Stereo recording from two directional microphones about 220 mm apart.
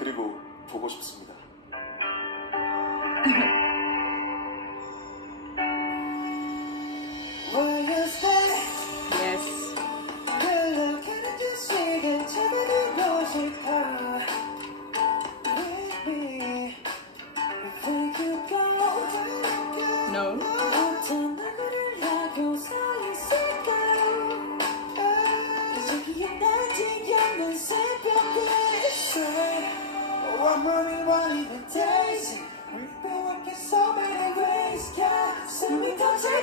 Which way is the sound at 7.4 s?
20° left (ahead or behind).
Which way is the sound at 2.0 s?
20° left (ahead or behind).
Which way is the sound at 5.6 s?
20° left (ahead or behind).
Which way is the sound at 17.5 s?
20° left (ahead or behind).